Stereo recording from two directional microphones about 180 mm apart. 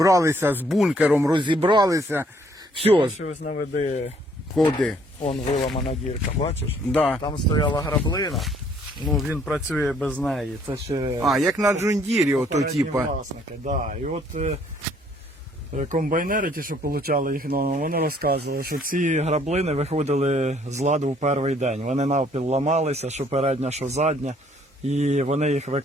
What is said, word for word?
Бралися з бункером, розібралися. Все. Щось наведи. Куди? Вон виламана дірка, бачиш? Да. Там стояла граблина. Ну, він працює без неї. Це ще... А, як на Джундірі, ото типа. Власники, да. І от е, комбайнери, ті, що получали їх, ну, вони розказували, що ці граблини виходили з ладу в перший день. Вони навпіл ламалися, що передня, що задня. І вони їх виконували.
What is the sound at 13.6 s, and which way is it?
Speech, 45° right (ahead or behind).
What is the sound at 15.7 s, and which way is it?
Speech, 45° right (ahead or behind).